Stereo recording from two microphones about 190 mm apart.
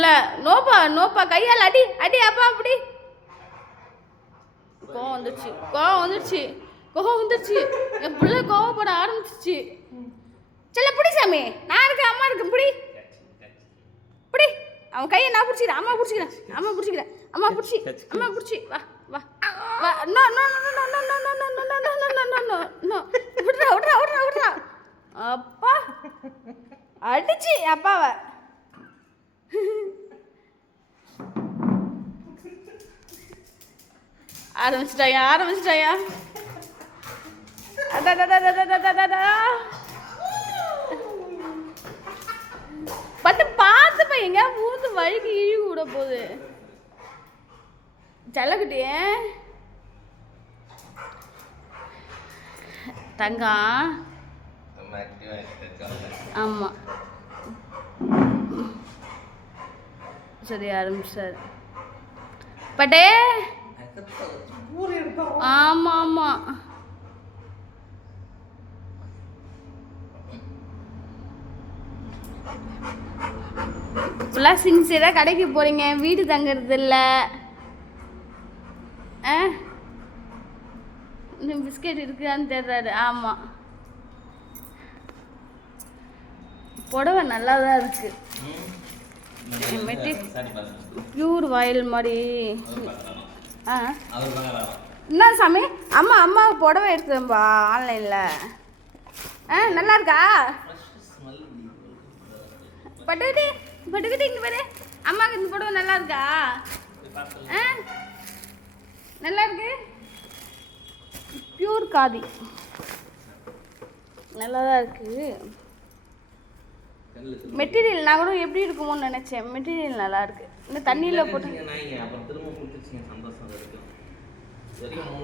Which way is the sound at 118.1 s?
30° right (ahead or behind).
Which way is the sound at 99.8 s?
25° right (ahead or behind).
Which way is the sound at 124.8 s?
40° left (ahead or behind).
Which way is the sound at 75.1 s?
15° right (ahead or behind).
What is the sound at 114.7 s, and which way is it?
Speech, 5° left (ahead or behind).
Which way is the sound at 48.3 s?
10° right (ahead or behind).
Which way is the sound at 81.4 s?
5° right (ahead or behind).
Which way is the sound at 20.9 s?
10° right (ahead or behind).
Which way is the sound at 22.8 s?
5° left (ahead or behind).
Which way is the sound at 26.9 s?
Centre (ahead or behind).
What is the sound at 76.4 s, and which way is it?
A woman's voice, 5° left (ahead or behind).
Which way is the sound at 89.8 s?
5° right (ahead or behind).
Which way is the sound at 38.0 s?
Centre (ahead or behind).